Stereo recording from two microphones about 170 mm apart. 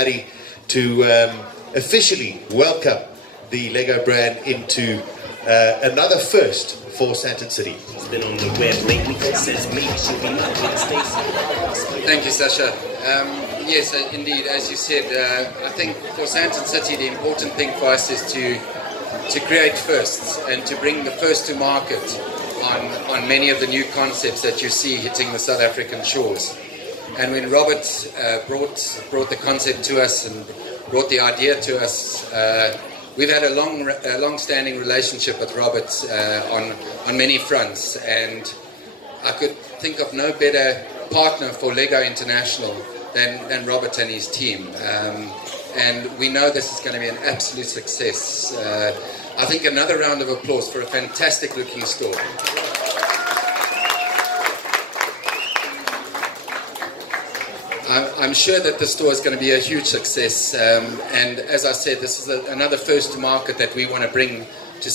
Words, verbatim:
to um, officially welcome the Lego brand into uh, another first for Sandton City. Been on the web lately, says maybe she'll be Thank you, Sasha. Um, yes, uh, indeed, as you said, uh, I think for Sandton City the important thing for us is to to create firsts and to bring the first to market on, on many of the new concepts that you see hitting the South African shores. And when Robert uh, brought brought the concept to us and brought the idea to us, uh, we've had a long, a long-standing relationship with Robert uh, on on many fronts, and I could think of no better partner for Lego International than than Robert and his team. Um, and we know this is going to be an absolute success. Uh, I think another round of applause for a fantastic-looking store. I'm sure that the store is going to be a huge success, um, and as I said, this is a, another first to market that we want to bring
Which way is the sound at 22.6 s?
65° left (ahead or behind).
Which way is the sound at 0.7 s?
60° left (ahead or behind).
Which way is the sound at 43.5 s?
60° left (ahead or behind).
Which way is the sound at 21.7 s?
65° left (ahead or behind).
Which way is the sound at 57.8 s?
60° left (ahead or behind).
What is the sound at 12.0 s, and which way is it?
A man's voice, 60° left (ahead or behind).